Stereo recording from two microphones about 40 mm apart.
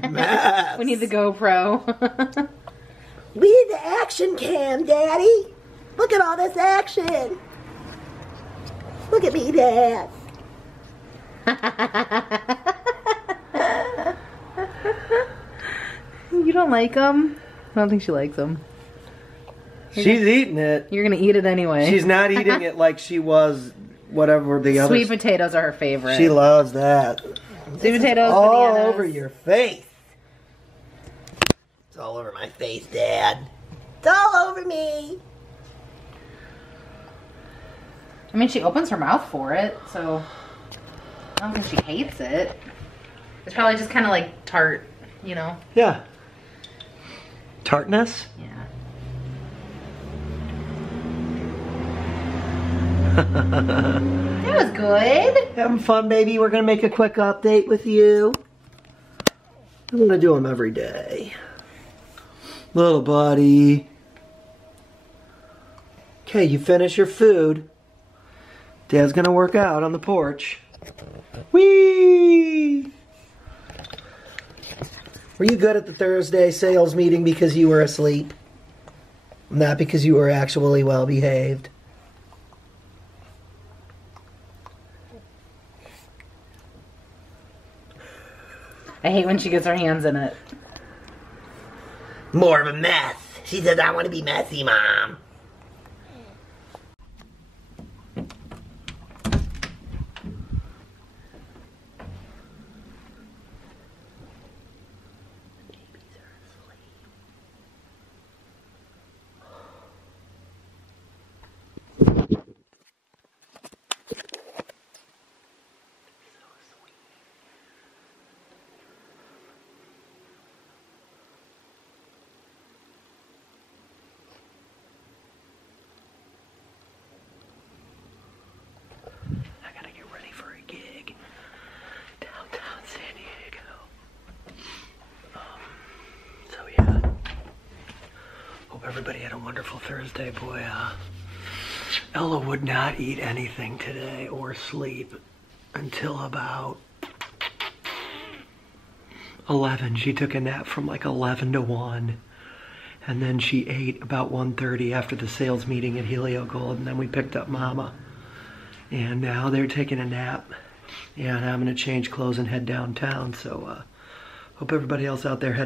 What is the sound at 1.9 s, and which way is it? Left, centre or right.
Speech, left.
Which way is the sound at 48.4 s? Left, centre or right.
Centre.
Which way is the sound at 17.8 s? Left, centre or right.
Left.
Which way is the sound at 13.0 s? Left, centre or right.
Left.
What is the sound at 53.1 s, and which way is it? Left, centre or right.
A man's voice, centre.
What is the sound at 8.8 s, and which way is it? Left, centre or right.
Speech, centre.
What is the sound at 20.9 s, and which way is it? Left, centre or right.
Speech, centre.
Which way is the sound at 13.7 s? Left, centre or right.
Centre.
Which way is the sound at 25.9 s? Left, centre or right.
Centre.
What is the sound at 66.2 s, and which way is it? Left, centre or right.
Speech, centre.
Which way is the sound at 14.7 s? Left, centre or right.
Centre.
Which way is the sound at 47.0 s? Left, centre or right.
Centre.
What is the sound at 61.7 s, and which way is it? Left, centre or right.
Mantra, centre.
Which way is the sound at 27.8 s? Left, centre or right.
Left.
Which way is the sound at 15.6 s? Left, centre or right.
Left.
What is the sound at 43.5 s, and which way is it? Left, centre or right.
A woman's voice, centre.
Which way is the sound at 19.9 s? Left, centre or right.
Centre.